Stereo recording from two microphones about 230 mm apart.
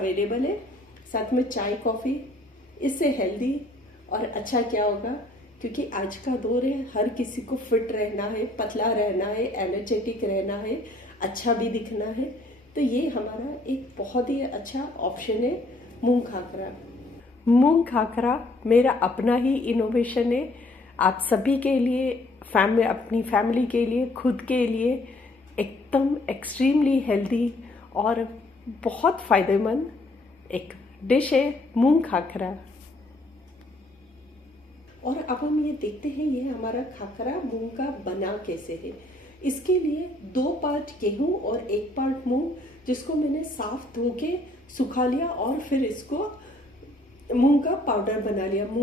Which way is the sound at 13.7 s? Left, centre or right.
Left.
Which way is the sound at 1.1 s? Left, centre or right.
Left.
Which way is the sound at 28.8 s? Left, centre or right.
Centre.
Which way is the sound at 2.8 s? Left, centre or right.
Left.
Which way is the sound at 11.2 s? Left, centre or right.
Left.